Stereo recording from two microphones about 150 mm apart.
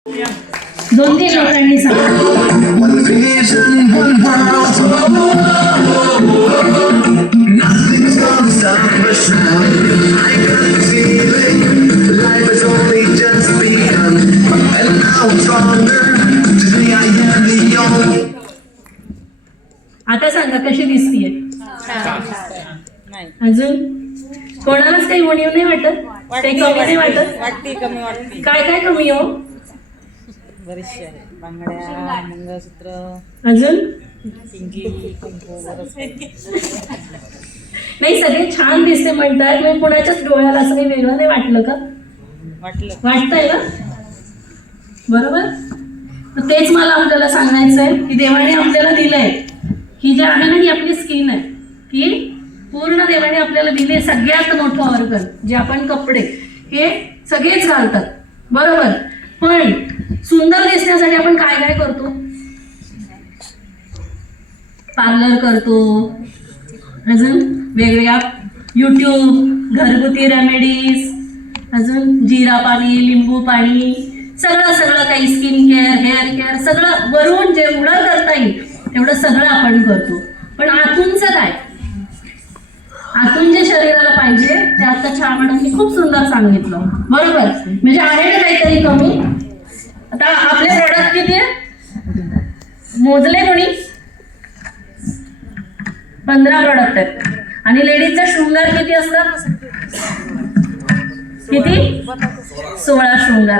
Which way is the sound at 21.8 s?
10° right (ahead or behind).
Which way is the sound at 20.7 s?
15° left (ahead or behind).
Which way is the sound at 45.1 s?
25° left (ahead or behind).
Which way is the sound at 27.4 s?
10° right (ahead or behind).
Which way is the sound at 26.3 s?
5° right (ahead or behind).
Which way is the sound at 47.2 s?
20° left (ahead or behind).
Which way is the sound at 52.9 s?
20° left (ahead or behind).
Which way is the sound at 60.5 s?
25° left (ahead or behind).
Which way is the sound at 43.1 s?
35° left (ahead or behind).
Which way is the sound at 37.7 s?
30° left (ahead or behind).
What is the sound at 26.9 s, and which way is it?
A woman's voice, 20° left (ahead or behind).